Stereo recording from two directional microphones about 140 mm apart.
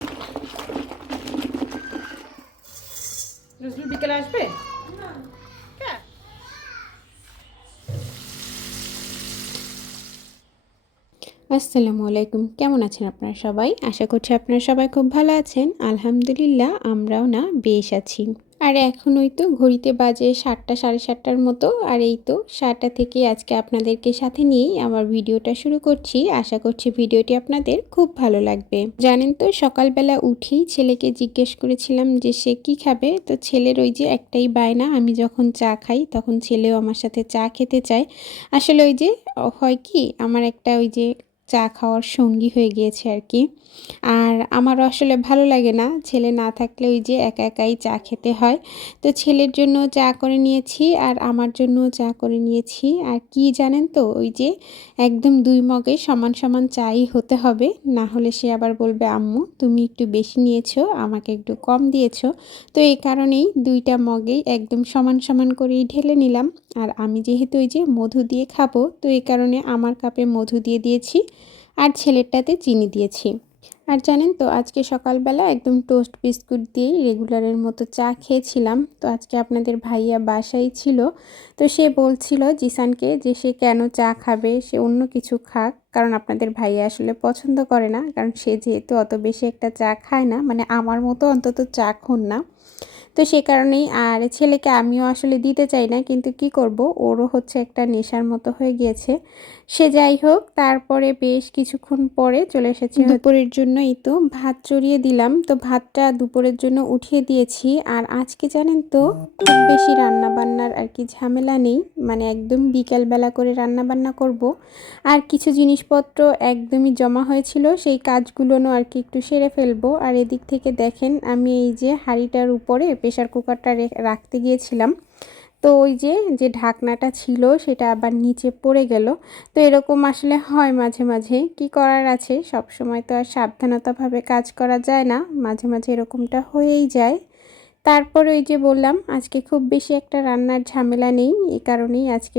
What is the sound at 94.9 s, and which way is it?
Speech, 30° left (ahead or behind).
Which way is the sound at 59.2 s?
30° left (ahead or behind).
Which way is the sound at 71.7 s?
45° left (ahead or behind).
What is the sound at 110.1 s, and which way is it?
Speech, 25° left (ahead or behind).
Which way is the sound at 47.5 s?
50° left (ahead or behind).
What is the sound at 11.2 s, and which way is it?
A woman's voice, 50° left (ahead or behind).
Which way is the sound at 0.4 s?
25° right (ahead or behind).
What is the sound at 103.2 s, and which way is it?
Speech, 55° left (ahead or behind).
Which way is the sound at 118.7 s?
30° left (ahead or behind).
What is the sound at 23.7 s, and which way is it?
A woman's voice, 45° left (ahead or behind).